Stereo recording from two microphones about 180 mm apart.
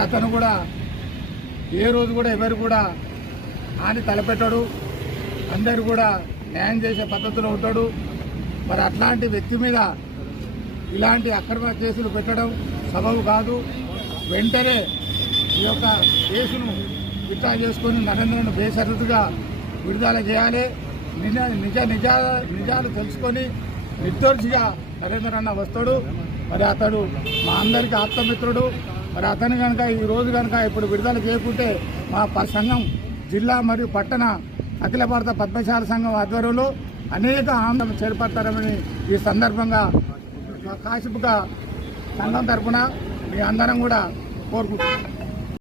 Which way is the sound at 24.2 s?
30° left (ahead or behind).